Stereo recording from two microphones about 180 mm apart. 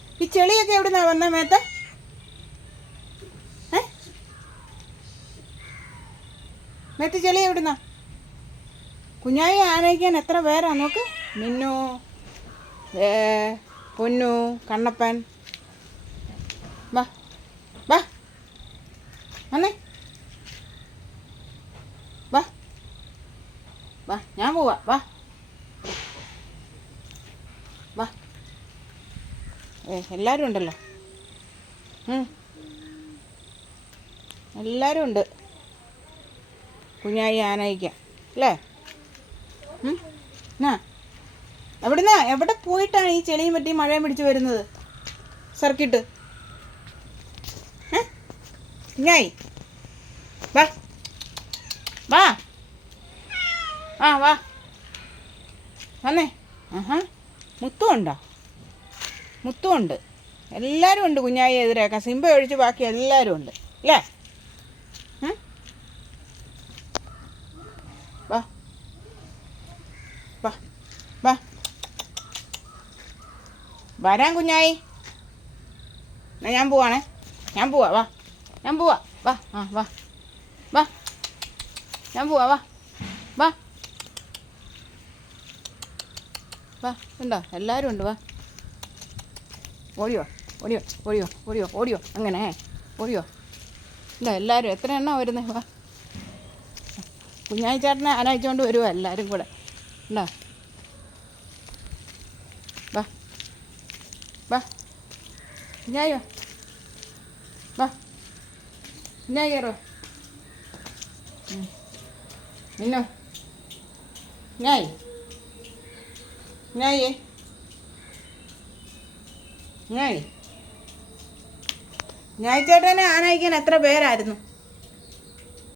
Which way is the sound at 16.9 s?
5° right (ahead or behind).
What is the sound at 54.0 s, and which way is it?
Speech, centre (ahead or behind).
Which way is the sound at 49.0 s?
10° right (ahead or behind).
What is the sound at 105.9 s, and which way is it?
Speech, 10° left (ahead or behind).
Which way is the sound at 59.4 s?
5° right (ahead or behind).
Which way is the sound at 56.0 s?
5° right (ahead or behind).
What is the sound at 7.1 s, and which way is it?
A woman's voice, 20° right (ahead or behind).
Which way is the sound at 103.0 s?
Centre (ahead or behind).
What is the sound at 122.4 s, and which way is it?
A woman's voice, 10° right (ahead or behind).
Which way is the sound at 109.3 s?
10° left (ahead or behind).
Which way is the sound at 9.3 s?
Centre (ahead or behind).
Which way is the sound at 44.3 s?
10° left (ahead or behind).